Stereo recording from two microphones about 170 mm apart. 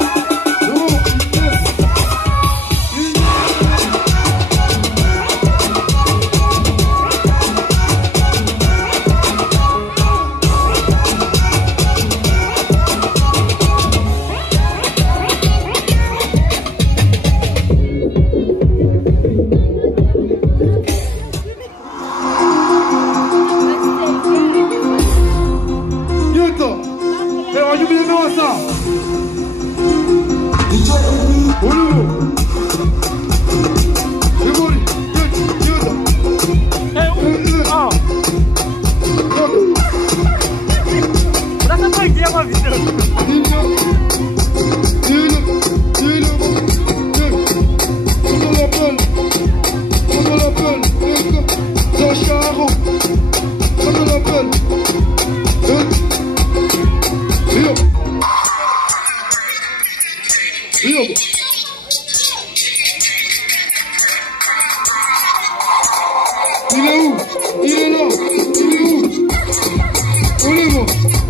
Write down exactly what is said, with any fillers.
Il est où? Il est là. Il est où? On est bon.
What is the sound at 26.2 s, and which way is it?
Music, 15° left (ahead or behind).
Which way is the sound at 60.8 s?
60° left (ahead or behind).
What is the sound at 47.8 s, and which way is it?
Music, 30° left (ahead or behind).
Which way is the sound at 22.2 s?
20° left (ahead or behind).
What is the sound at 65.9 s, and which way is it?
Music, 70° left (ahead or behind).